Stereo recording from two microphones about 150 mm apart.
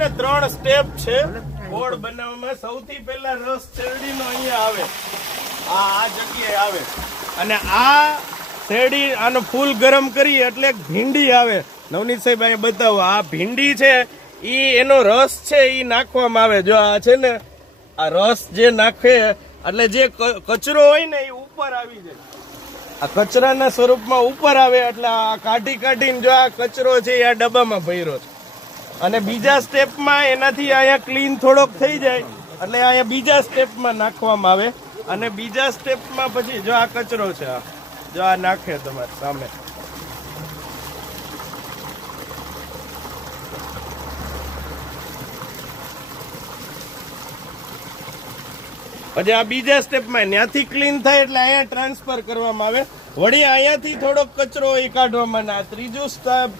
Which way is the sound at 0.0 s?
10° left (ahead or behind).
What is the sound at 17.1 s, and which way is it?
Speech, 20° left (ahead or behind).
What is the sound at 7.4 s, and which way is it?
Speech, centre (ahead or behind).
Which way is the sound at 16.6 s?
35° left (ahead or behind).